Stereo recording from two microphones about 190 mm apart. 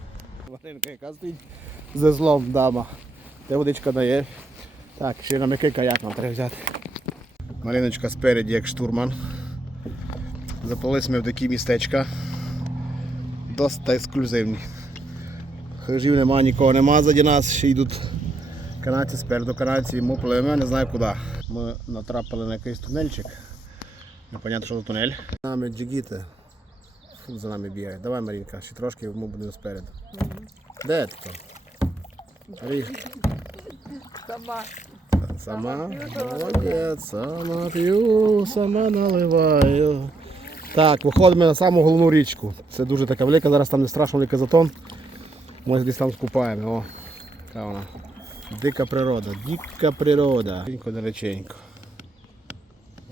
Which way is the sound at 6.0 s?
10° right (ahead or behind).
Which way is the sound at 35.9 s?
Centre (ahead or behind).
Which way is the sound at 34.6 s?
40° left (ahead or behind).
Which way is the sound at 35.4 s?
15° right (ahead or behind).